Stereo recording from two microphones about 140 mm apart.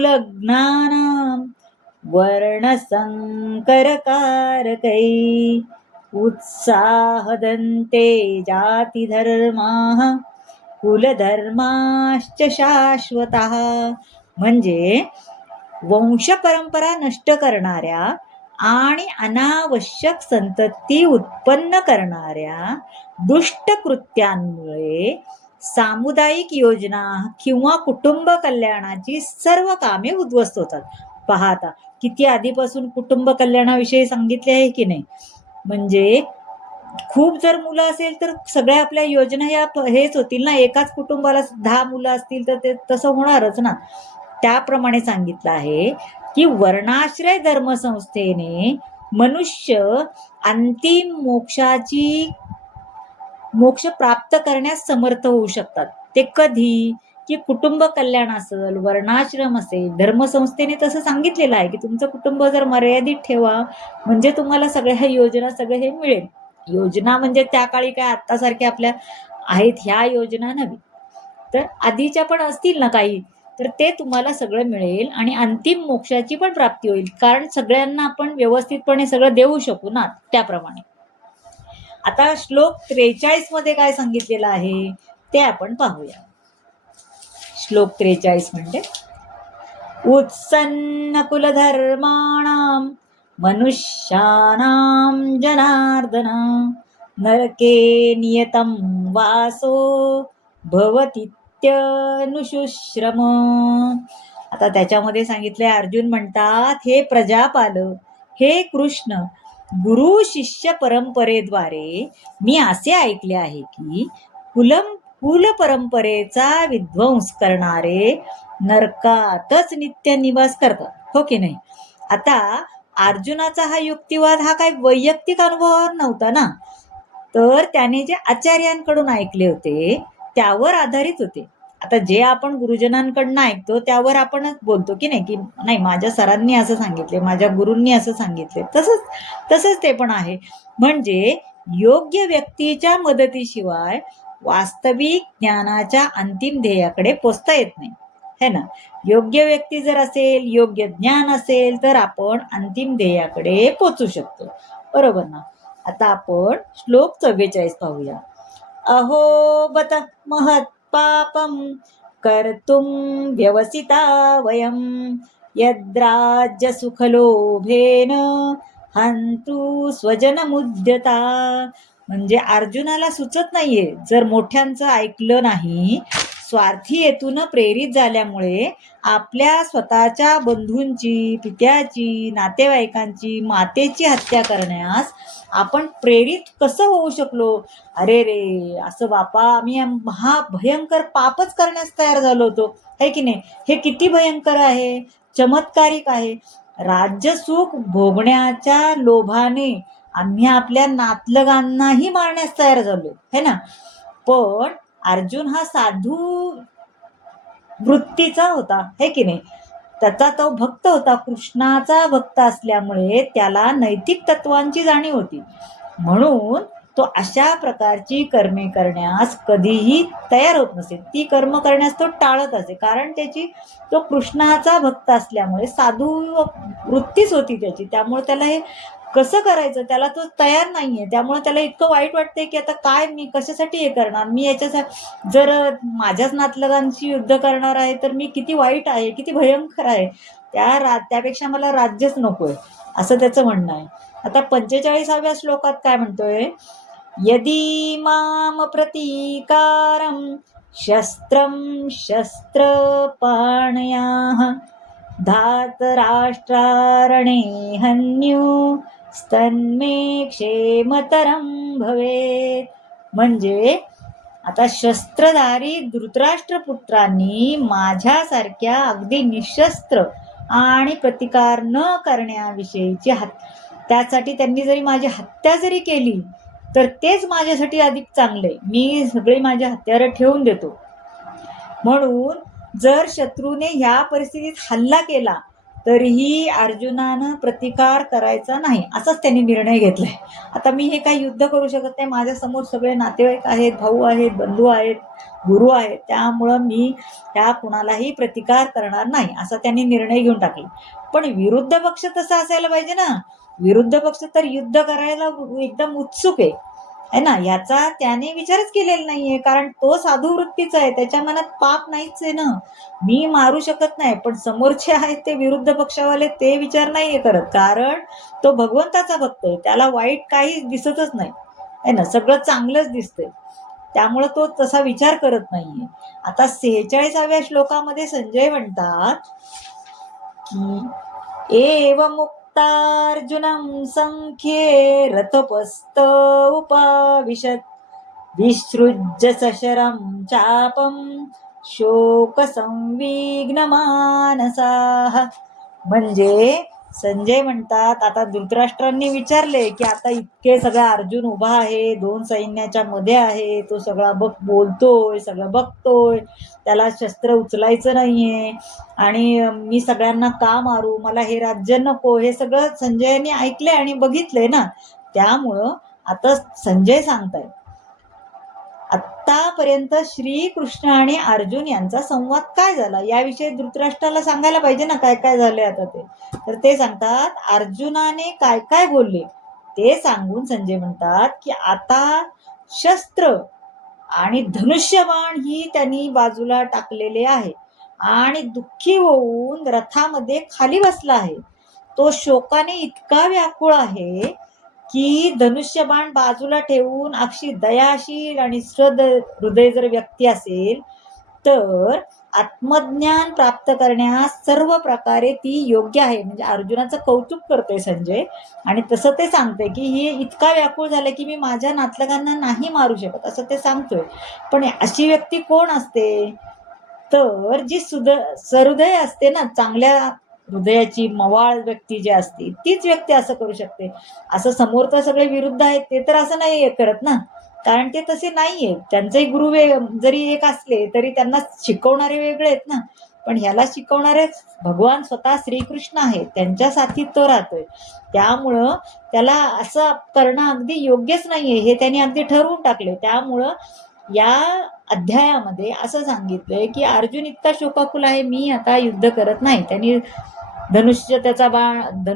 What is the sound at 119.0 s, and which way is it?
A woman's voice, 45° left (ahead or behind).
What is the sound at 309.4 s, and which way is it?
A woman's voice, 45° left (ahead or behind).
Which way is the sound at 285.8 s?
45° left (ahead or behind).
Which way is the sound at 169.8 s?
50° left (ahead or behind).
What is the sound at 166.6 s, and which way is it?
A woman's voice, 50° left (ahead or behind).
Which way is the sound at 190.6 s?
35° left (ahead or behind).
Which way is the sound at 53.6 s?
40° left (ahead or behind).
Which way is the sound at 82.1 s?
45° left (ahead or behind).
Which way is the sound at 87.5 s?
45° left (ahead or behind).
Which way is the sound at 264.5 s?
45° left (ahead or behind).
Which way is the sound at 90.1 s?
50° left (ahead or behind).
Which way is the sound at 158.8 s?
55° left (ahead or behind).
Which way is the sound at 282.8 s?
45° left (ahead or behind).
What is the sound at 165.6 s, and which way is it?
Music, 55° left (ahead or behind).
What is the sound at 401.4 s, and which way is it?
Speech, 50° left (ahead or behind).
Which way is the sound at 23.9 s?
45° left (ahead or behind).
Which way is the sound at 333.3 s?
55° left (ahead or behind).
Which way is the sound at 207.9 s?
35° left (ahead or behind).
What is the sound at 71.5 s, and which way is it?
A woman's voice, 50° left (ahead or behind).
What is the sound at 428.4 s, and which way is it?
A woman's voice, 50° left (ahead or behind).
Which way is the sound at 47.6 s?
45° left (ahead or behind).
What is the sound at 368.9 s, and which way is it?
A woman's voice, 50° left (ahead or behind).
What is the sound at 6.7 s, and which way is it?
Speech, 50° left (ahead or behind).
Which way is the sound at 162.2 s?
55° left (ahead or behind).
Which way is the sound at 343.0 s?
55° left (ahead or behind).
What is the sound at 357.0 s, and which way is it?
A woman's voice, 50° left (ahead or behind).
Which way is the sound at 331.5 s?
55° left (ahead or behind).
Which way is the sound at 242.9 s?
50° left (ahead or behind).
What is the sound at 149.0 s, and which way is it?
A woman's voice, 50° left (ahead or behind).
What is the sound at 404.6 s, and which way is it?
A woman's voice, 50° left (ahead or behind).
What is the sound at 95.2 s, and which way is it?
Speech, 45° left (ahead or behind).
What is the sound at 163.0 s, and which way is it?
Speech, 50° left (ahead or behind).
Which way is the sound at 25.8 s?
45° left (ahead or behind).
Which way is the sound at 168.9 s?
55° left (ahead or behind).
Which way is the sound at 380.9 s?
50° left (ahead or behind).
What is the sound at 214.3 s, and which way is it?
Speech, 45° left (ahead or behind).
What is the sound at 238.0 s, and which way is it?
Music, 40° left (ahead or behind).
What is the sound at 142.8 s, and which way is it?
Speech, 50° left (ahead or behind).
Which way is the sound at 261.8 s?
40° left (ahead or behind).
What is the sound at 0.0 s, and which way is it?
Speech, 50° left (ahead or behind).